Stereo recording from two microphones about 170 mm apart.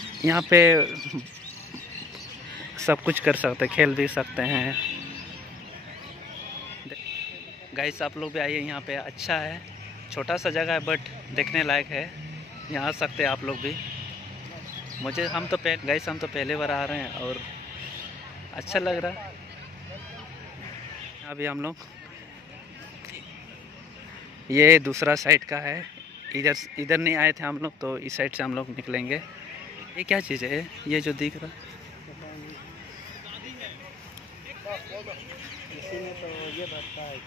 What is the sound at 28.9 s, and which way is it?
Speech, 5° right (ahead or behind).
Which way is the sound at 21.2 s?
15° right (ahead or behind).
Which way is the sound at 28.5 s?
5° left (ahead or behind).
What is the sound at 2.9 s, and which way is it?
Speech, 10° right (ahead or behind).